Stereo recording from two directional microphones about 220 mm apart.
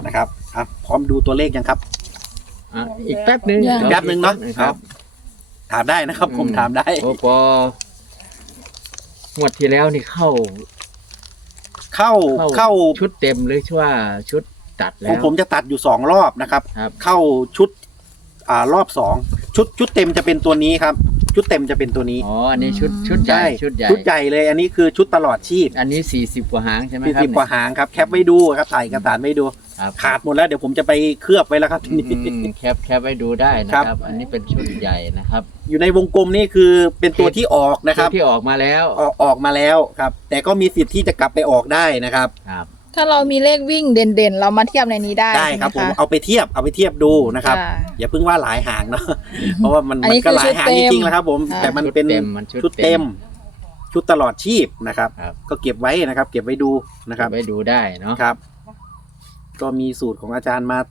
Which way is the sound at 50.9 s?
5° left (ahead or behind).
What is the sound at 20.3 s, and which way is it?
A man's voice, centre (ahead or behind).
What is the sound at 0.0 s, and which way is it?
Speech, centre (ahead or behind).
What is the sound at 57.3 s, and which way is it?
Speech, 50° right (ahead or behind).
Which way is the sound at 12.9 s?
50° right (ahead or behind).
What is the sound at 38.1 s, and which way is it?
Speech, 50° right (ahead or behind).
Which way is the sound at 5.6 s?
Centre (ahead or behind).